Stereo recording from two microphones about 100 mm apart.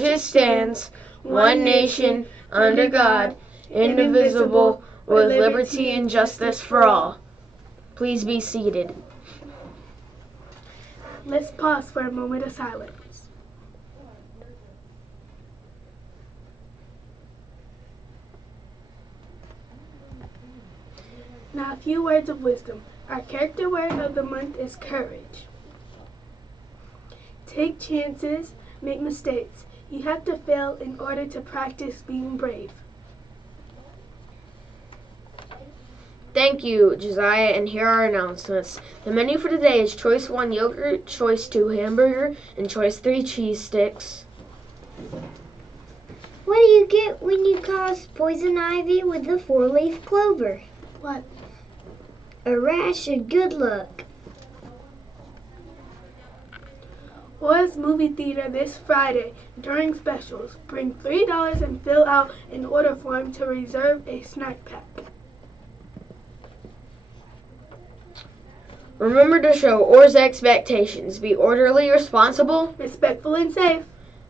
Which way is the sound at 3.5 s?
10° right (ahead or behind).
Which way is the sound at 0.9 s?
15° left (ahead or behind).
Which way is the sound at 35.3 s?
60° left (ahead or behind).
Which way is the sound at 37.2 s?
10° right (ahead or behind).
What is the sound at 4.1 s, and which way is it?
A woman's voice, 15° right (ahead or behind).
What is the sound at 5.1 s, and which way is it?
A woman's voice, 15° left (ahead or behind).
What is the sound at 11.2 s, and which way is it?
A woman's voice, 15° left (ahead or behind).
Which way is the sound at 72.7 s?
15° left (ahead or behind).